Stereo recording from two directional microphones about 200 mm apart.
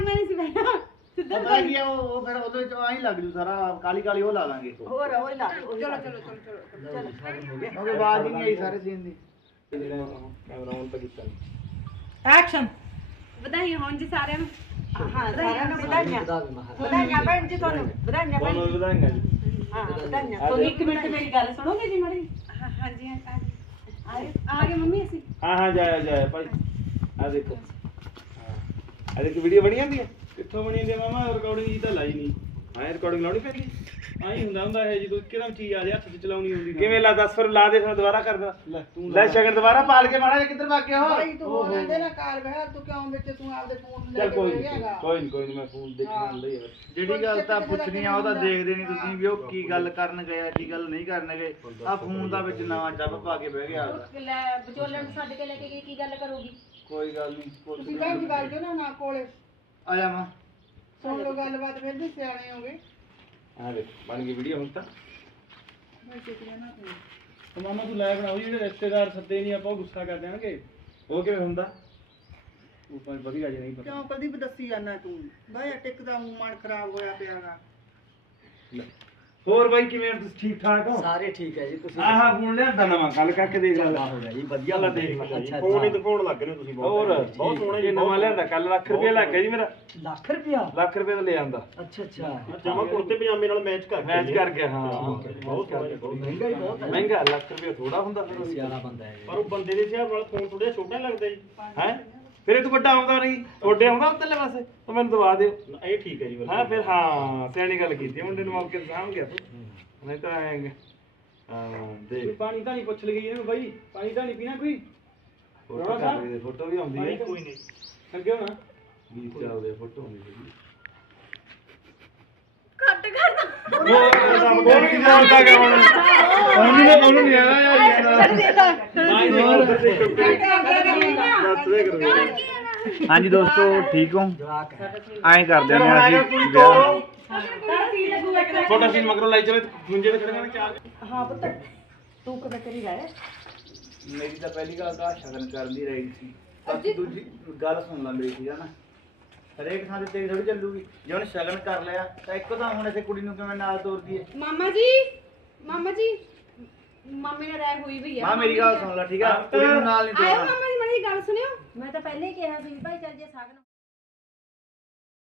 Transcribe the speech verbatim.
ਨਹੀਂ ਸੀ ਪਹਿਲਾਂ ਸਿੱਧਾ ਪਤਾ ਕੀ ਆ ਉਹ ਫਿਰ ਉਹਦੇ ਚ ਆਹੀ ਲੱਗ ਜੂ ਸਾਰਾ ਕਾਲੀ ਕਾਲੀ ਉਹ ਲਾ ਦਾਂਗੇ ਹੋਰ ਉਹ ਲਾ ਚਲੋ ਚਲੋ ਚਲੋ ਚਲੋ ਹੋ ਗਿਆ ਉਹਦੇ ਬਾਅਦ ਹੀ ਨਹੀਂ ਆਈ ਸਾਰੇ ਸੀਨ ਦੀ ਜਿਹੜਾ ਕੈਮਰਾ ਔਨ ਤਾਂ ਕੀਤਾ ਨਹੀਂ ਐਕਸ਼ਨ ਵਧਾਈਆਂ ਹੋਣ ਜੀ ਸਾਰਿਆਂ ਨੂੰ ਹਾਂ ਸਾਰਿਆਂ ਨੂੰ ਵਧਾਈਆਂ ਵਧਾਈਆਂ ਭੈਣ ਜੀ ਤੁਹਾਨੂੰ ਵਧਾਈਆਂ ਭੈਣ ਜੀ ਵਧਾਈਆਂ ਜੀ ਹਾਂ ਵਧਾਈਆਂ ਤੁਹਾਨੂੰ ਇੱਕ ਮਿੰਟ ਮੇਰੀ ਗੱਲ ਸੁਣੋਗੇ ਜੀ ਮਾੜੀ ਹਾਂ ਹਾਂਜੀ ਹਾਂ ਆ ਗਏ ਮੰਮੀ ਅਸੀਂ ਹਾਂ ਹਾਂ ਜਾਇਆ ਜਾਇਆ ਭਾਈ ਆ ਦੇਖੋ ਹਾਂ ਆ ਦੇਖੋ ਵੀਡੀਓ ਬਣੀ ਜਾਂਦੀ ਹੈ ਕਿੱਥੋਂ ਬਣੀ ਜਾਂਦੀ ਮਾਮਾ ਰਿਕਾਰਡਿੰਗ ਜੀ ਤਾਂ ਲਾਈ ਨਹੀਂ ਹਾਂ ਰਿਕਾਰਡਿੰਗ ਲਾਉਣੀ ਪੈਂਦੀ ਆਈ ਹੁੰਦਾ ਹੁੰਦਾ ਹੈ ਜਦੋਂ ਇੱਕਦਮ ਚੀਜ਼ ਆ ਜਾਏ ਹੱਥ 'ਚ ਚਲਾਉਣੀ ਹੁੰਦੀ ਕਿਵੇਂ ਲਾ ਦੱਸ ਫਿਰ ਲਾ ਦੇ ਫਿਰ ਦੁਬਾਰਾ ਕਰਦਾ ਲੈ ਤੂੰ ਲੈ ਸ਼ਗਨ ਦੁਬਾਰਾ ਪਾਲ ਕੇ ਮਾੜਾ ਕਿੱਧਰ ਭੱਗ ਗਿਆ ਹੋ ਭਾਈ ਤੂੰ ਹੋ ਲੈਂਦੇ ਨਾ ਕਾਰ ਬਹਿ ਤੂੰ ਕਿਉਂ ਵਿੱਚ ਤੂੰ ਆਪਦੇ ਫੋਨ ਲੈ ਕੇ ਬੈਠਿਆਗਾ ਕੋਈ ਨਹੀਂ ਕੋਈ ਨਹੀਂ ਮੈਂ ਫੋਨ ਦੇਖਣ ਲਈ ਜਿਹੜੀ ਗੱਲ ਤਾਂ ਪੁੱਛਣੀ ਆ ਉਹ ਤਾਂ ਦੇਖਦੇ ਨਹੀਂ ਤੁਸੀਂ ਵੀ ਉਹ ਕੀ ਗੱਲ ਕਰਨ ਗਏ ਕੀ ਗੱਲ ਨਹੀਂ ਕਰਨ ਗਏ ਆ ਫੋਨ ਦਾ ਵਿੱਚ ਨਵਾਂ ਜੱਬ ਪਾ ਕੇ ਬਹਿ ਗਿਆ ਲੈ ਵਿਚੋਲਣ ਛੱਡ ਕੇ ਲੈ ਕੇ ਗਈ ਕੀ ਗੱਲ ਕਰੂਗੀ ਕੋਈ ਗੱਲ ਨਹੀਂ ਤੁਸੀਂ ਭੈਣ ਜੀ ਗੱਲ ਦਿਓ ਨਾ ਨਾ ਕੋਲੇ ਆ ਜਾ ਮਾਂ ਸੁਣ ਲੋ ਗੱਲਬਾਤ ਫਿਰ ਵੀ ਸਿਆਣੇ ਹੋਗੇ ਆ ਦੇਖ ਬਣ ਗਈ ਵੀਡੀਓ ਹੁਣ ਤਾਂ ਮੈਂ ਕਿਹਾ ਨਾ ਤੂੰ ਮਾਮਾ ਤੂੰ ਲੈ ਬਣਾਓ ਜਿਹੜੇ ਰਿਸ਼ਤੇਦਾਰ ਸੱਦੇ ਨਹੀਂ ਆਪਾਂ ਗੁੱਸਾ ਕਰ ਦੇਣਗੇ ਉਹ ਕਿਵੇਂ ਹੁੰਦਾ ਉਹ ਪਰ ਵਧੀਆ ਜੇ ਨਹੀਂ ਪਤਾ ਕਿਉਂ ਕੁਲਦੀਪ ਦੱਸੀ ਜਾਂਦਾ ਤੂੰ ਬਾਈ ਟਿਕ ਦਾ ਮਨ ਖਰਾਬ ਹੋਇਆ ਪਿਆਗਾ ਹੋਰ ਬਾਈ ਕਿਵੇਂ ਤੁਸੀਂ ਠੀਕ ਠਾਕ ਹੋ ਸਾਰੇ ਠੀਕ ਹੈ ਜੀ ਤੁਸੀਂ ਆਹ ਹਾਂ ਫੋਨ ਲਿਆਂਦਾ ਨਵਾਂ ਕੱਲ ਕਰਕੇ ਦੇਖ ਲਾ ਹੋ ਗਿਆ ਜੀ ਵਧੀਆ ਲਾ ਦੇਖ ਅੱਛਾ ਫੋਨ ਹੀ ਦਿਖਾਉਣ ਲੱਗ ਰਹੇ ਤੁਸੀਂ ਬਹੁਤ ਬਹੁਤ ਸੋਹਣੇ ਜੀ ਨਵਾਂ ਲਿਆਂਦਾ ਕੱਲ ਲੱਖ ਰੁਪਏ ਲੱਗ ਗਿਆ ਜੀ ਮੇਰਾ ਲੱਖ ਰੁਪਏ ਲੱਖ ਰੁਪਏ ਦਾ ਲੈ ਆਂਦਾ ਅੱਛਾ ਅੱਛਾ ਜਮਾ ਕੁੜਤੇ ਪਜਾਮੇ ਨਾਲ ਮੈਚ ਕਰ ਗਿਆ ਮੈਚ ਕਰ ਗਿਆ ਹਾਂ ਬਹੁਤ ਮਹਿੰਗਾ ਹੀ ਬਹੁਤ ਹੈ ਮਹਿੰਗਾ ਲੱਖ ਰੁਪਏ ਥੋੜਾ ਹੁੰਦਾ ਫਿਰ ਸਿਆਣਾ ਬੰਦਾ ਹੈ ਪਰ ਉਹ ਬੰਦੇ ਦੇ ਹਿਸਾਬ ਨਾਲ ਫੋਨ ਥੋੜਾ ਛੋਟਾ ਲੱਗਦਾ ਜੀ ਹੈ ਫਿਰ ਇਹ ਤੋਂ ਵੱਡਾ ਆਉਂਦਾ ਨਹੀਂ ਤੁਹਾਡੇ ਆਉਂਦਾ ਉੱਤਲੇ ਪਾਸੇ ਤਾਂ ਮੈਨੂੰ ਦਵਾ ਦਿਓ ਇਹ ਠੀਕ ਹੈ ਜੀ ਹਾਂ ਫਿਰ ਹਾਂ ਸਿਆਣੀ ਗੱਲ ਕੀਤੀ ਮੁੰਡੇ ਨੂੰ ਮੌਕੇ ਤੇ ਸਾਂਭ ਗਿਆ ਤੂੰ ਨਹੀਂ ਤਾਂ ਆਏਗਾ ਹਾਂ ਦੇਖ ਪਾਣੀ ਤਾਂ ਨਹੀਂ ਪੁੱਛ ਲਈ ਇਹਨੂੰ ਬਾਈ ਪਾਣੀ ਤਾਂ ਨਹੀਂ ਪੀਣਾ ਕੋਈ ਫੋਟੋ ਕਰ ਦੇ ਫੋਟੋ ਵੀ ਆਉਂਦੀ ਹੈ ਕੋਈ ਨਹੀਂ ਅੱਗੇ ਹੋਣਾ ਵੀ ਚੱਲਦੇ ਫੋਟੋ ਹੁੰਦੀ ਹੈ ਕੱਟ ਕਰ ਦੋ ਬੋਲ ਕੀ ਬੋਲਦਾ ਕਿ ਹੁਣ ਉਹਨੂੰ ਉਹਨੂੰ ਨਹੀਂ ਆਇਆ ਯਾਰ ਹਾਂਜੀ ਦੋਸਤੋ ਠੀਕ ਹੋ ਐਂ ਕਰਦੇ ਨੇ ਅਸੀਂ ਛੋਟਾ ਸੀਨ ਮਗਰੋਂ ਲਾਈ ਚਲੇ ਗੁੰਜੇ ਤੇ ਖੜੇ ਨੇ ਚਾਰ ਹਾਂ ਪੁੱਤ ਤੂੰ ਕਦੇ ਕਰੀ ਰਹਿ ਮੇਰੀ ਤਾਂ ਪਹਿਲੀ ਗੱਲ ਤਾਂ ਸ਼ਗਨ ਕਰਨ ਦੀ ਰਹੀ ਸੀ ਅੱਜ ਦੂਜੀ ਗੱਲ ਸੁਣ ਲੈ ਮੇਰੀ ਠੀਕ ਆ ਨਾ ਹਰੇਕ ਥਾਂ ਤੇ ਤੇਰੀ ਥੋੜੀ ਚੱਲੂਗੀ ਜੇ ਉਹਨੇ ਸ਼ਗਨ ਕਰ ਲਿਆ ਤਾਂ ਇੱਕੋ ਤਾਂ ਹੁਣ ਇੱਥੇ ਕੁੜੀ ਨੂੰ ਕਿਵੇਂ ਨਾਲ ਤੋਰਦੀ ਹੈ ਮਾਮਾ ਜੀ ਮਾਮਾ ਜੀ ਮੰਮੀ ਨਾਲ ਰਹਿ ਹੋਈ ਵੀ ਆ ਹਾਂ ਮੇਰੀ ਗੱਲ ਸੁਣ ਲੈ ਠੀਕ ਆ ਕੁੜੀ ਨੂੰ ਨਾਲ ਨਹੀਂ ਤੋਰਨਾ ਆਏ ਮਾਮਾ ਜੀ ਮੇਰੀ ਗੱਲ ਸੁਣਿਓ ਮੈਂ ਤਾਂ ਪਹਿਲੇ ਹੀ ਕਿਹਾ ਸੀ ਭਾਈ ਚੱਲ ਜੇ ਸ਼ਗਨ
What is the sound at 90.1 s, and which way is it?
Speech, 20° left (ahead or behind).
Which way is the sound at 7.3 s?
10° right (ahead or behind).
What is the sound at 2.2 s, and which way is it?
A man's voice, 20° left (ahead or behind).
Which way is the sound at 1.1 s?
20° left (ahead or behind).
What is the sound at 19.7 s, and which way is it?
A man's voice, centre (ahead or behind).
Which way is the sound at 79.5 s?
65° left (ahead or behind).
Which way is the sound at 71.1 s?
65° left (ahead or behind).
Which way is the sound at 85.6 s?
15° left (ahead or behind).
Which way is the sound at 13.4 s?
5° left (ahead or behind).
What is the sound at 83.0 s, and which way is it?
Speech, 45° left (ahead or behind).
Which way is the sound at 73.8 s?
65° left (ahead or behind).